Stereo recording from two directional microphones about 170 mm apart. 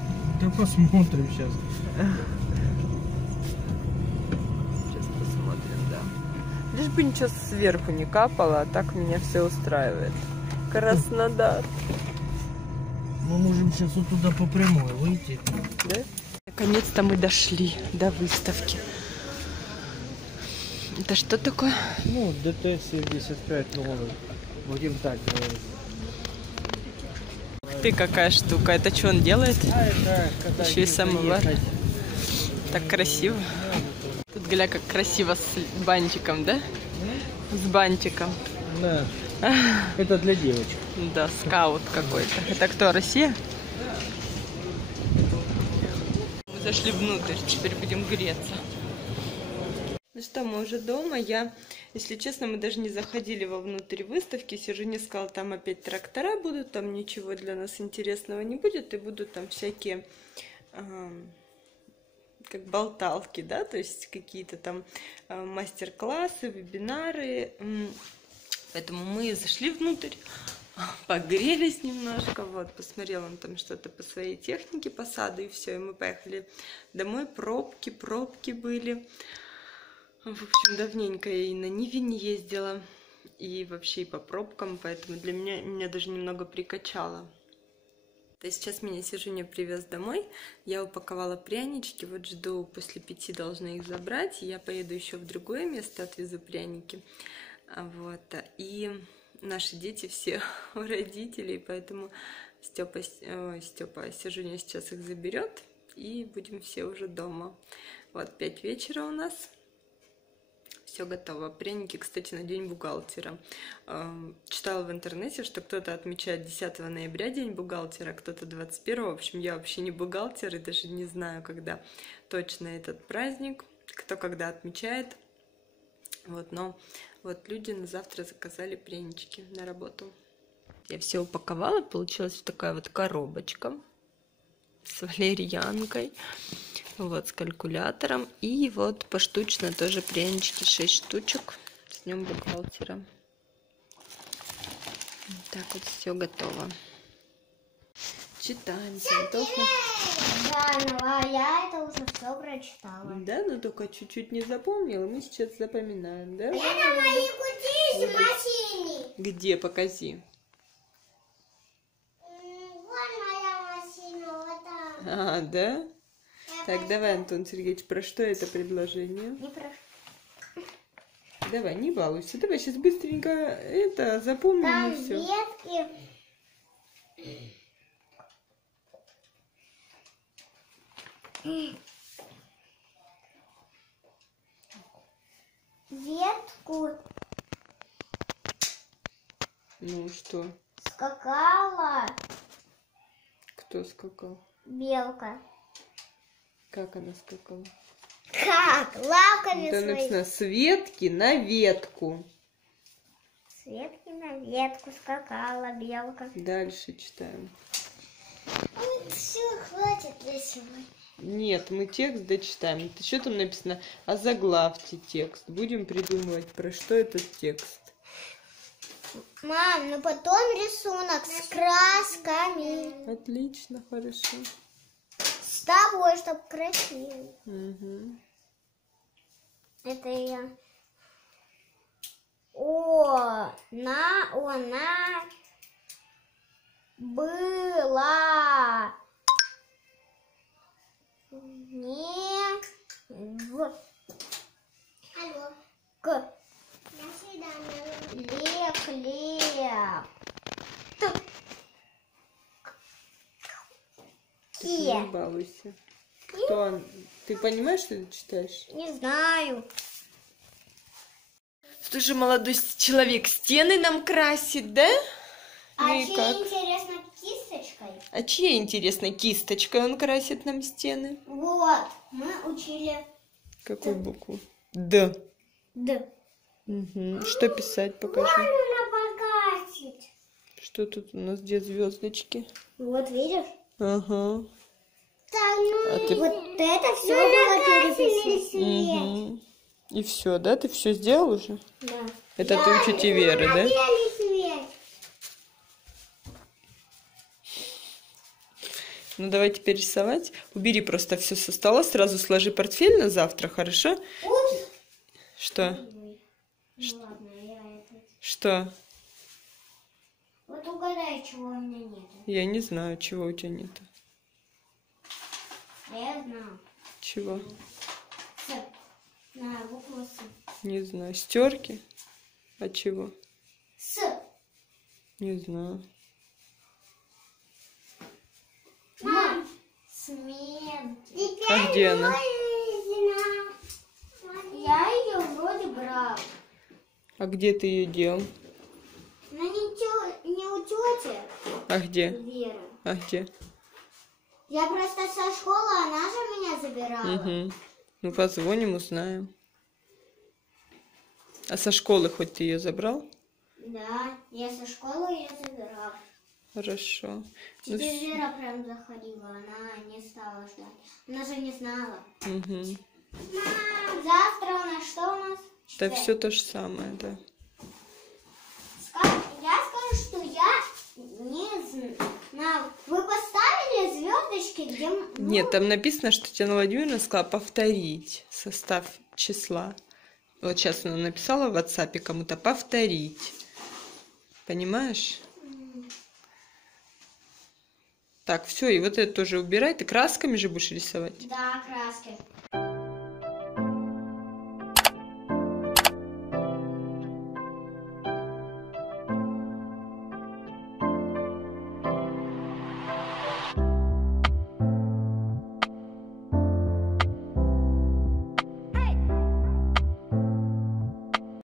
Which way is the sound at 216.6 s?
70° left (ahead or behind).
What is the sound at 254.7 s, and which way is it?
Speech, centre (ahead or behind).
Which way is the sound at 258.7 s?
Centre (ahead or behind).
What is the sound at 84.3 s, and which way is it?
Speech, 5° left (ahead or behind).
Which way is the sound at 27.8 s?
5° right (ahead or behind).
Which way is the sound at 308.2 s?
5° right (ahead or behind).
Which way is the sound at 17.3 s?
25° right (ahead or behind).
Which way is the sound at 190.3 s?
45° left (ahead or behind).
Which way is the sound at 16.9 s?
5° right (ahead or behind).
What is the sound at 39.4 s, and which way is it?
Speech, 10° right (ahead or behind).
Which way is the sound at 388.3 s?
10° right (ahead or behind).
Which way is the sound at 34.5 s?
5° right (ahead or behind).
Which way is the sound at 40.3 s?
15° left (ahead or behind).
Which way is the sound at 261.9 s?
Centre (ahead or behind).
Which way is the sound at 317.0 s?
Centre (ahead or behind).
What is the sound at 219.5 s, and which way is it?
A child's voice, 10° right (ahead or behind).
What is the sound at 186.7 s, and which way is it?
A child's voice, 20° left (ahead or behind).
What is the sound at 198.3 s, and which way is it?
A child's voice, 5° right (ahead or behind).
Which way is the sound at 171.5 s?
70° left (ahead or behind).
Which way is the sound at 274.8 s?
20° right (ahead or behind).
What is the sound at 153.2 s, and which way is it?
Speech, 60° left (ahead or behind).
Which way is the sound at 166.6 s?
45° left (ahead or behind).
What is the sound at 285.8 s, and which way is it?
A woman's voice, centre (ahead or behind).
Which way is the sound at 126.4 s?
Centre (ahead or behind).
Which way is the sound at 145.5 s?
5° right (ahead or behind).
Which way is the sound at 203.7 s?
10° right (ahead or behind).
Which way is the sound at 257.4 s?
75° left (ahead or behind).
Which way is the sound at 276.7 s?
20° right (ahead or behind).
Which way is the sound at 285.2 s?
15° left (ahead or behind).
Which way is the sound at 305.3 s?
5° right (ahead or behind).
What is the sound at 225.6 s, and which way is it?
A child's voice, centre (ahead or behind).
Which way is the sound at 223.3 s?
85° left.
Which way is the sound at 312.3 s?
5° right (ahead or behind).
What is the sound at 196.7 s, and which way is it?
Speech, 65° left (ahead or behind).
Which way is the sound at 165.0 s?
30° left (ahead or behind).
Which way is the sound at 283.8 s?
Centre (ahead or behind).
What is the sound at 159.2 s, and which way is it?
Speech, 35° left (ahead or behind).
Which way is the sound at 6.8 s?
20° right (ahead or behind).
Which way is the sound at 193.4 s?
50° left (ahead or behind).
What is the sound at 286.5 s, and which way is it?
A child's voice, 15° right (ahead or behind).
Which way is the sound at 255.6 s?
90° left.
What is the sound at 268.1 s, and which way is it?
Speech, 5° right (ahead or behind).